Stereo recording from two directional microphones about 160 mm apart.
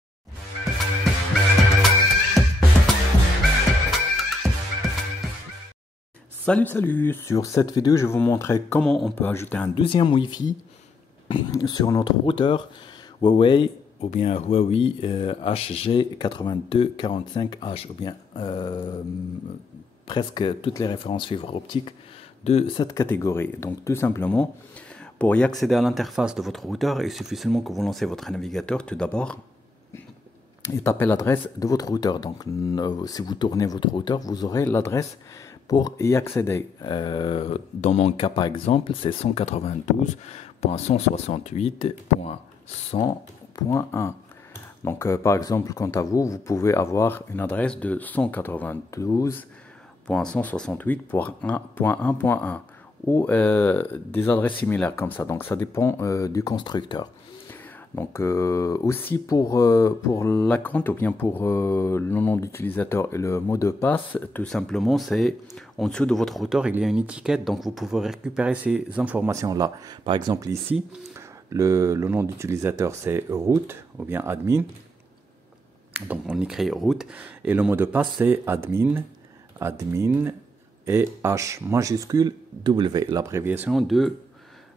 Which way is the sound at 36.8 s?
30° left (ahead or behind).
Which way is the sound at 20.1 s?
30° left (ahead or behind).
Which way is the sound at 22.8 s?
20° left (ahead or behind).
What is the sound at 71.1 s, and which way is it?
Speech, 20° right (ahead or behind).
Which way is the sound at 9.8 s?
30° left (ahead or behind).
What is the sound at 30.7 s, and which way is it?
Speech, 15° left (ahead or behind).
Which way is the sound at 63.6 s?
15° left (ahead or behind).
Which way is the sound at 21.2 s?
35° left (ahead or behind).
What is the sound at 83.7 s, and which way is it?
Speech, centre (ahead or behind).